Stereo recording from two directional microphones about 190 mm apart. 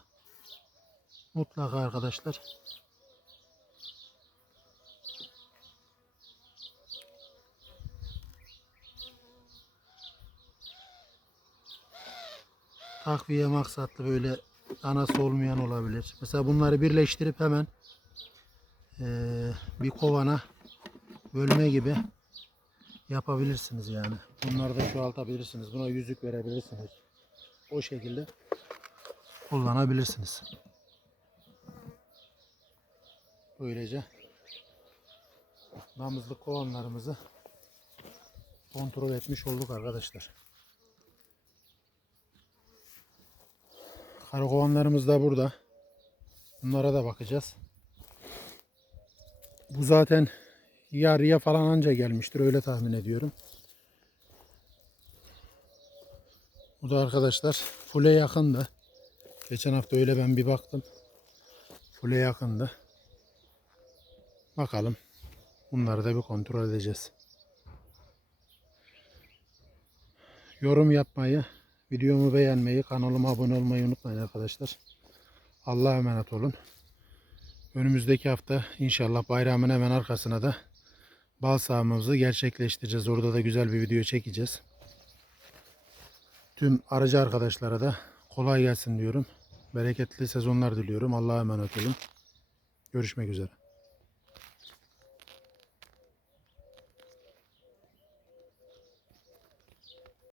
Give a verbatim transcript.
Mutlaka arkadaşlar takviye maksatlı böyle anası olmayan olabilir. Mesela bunları birleştirip hemen e, bir kovana bölme gibi yapabilirsiniz yani. Bunları da çoğaltabilirsiniz. Buna yüzük verebilirsiniz. O şekilde kullanabilirsiniz. Böylece damızlık kovanlarımızı kontrol etmiş olduk arkadaşlar. Kara kovanlarımız da burada. Bunlara da bakacağız. Bu zaten yarıya falan anca gelmiştir. Öyle tahmin ediyorum. Bu da arkadaşlar fulle yakındı. Geçen hafta öyle ben bir baktım. Fulle yakındı. Bakalım. Bunları da bir kontrol edeceğiz. Yorum yapmayı, videomu beğenmeyi, kanalıma abone olmayı unutmayın arkadaşlar. Allah'a emanet olun. Önümüzdeki hafta inşallah bayramın hemen arkasına da bal sağımımızı gerçekleştireceğiz. Orada da güzel bir video çekeceğiz. Tüm arıcı arkadaşlara da kolay gelsin diyorum. Bereketli sezonlar diliyorum. Allah'a emanet olun. Görüşmek üzere.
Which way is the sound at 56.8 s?
30° left (ahead or behind).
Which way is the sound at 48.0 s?
10° left (ahead or behind).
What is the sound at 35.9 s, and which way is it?
Speech, 15° left (ahead or behind).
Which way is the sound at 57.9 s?
30° left (ahead or behind).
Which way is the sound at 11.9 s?
5° left (ahead or behind).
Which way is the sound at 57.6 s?
10° left (ahead or behind).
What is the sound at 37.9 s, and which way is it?
Bird, 35° left (ahead or behind).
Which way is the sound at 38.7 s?
25° left (ahead or behind).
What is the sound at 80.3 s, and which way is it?
Speech, 5° right (ahead or behind).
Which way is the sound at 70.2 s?
Centre (ahead or behind).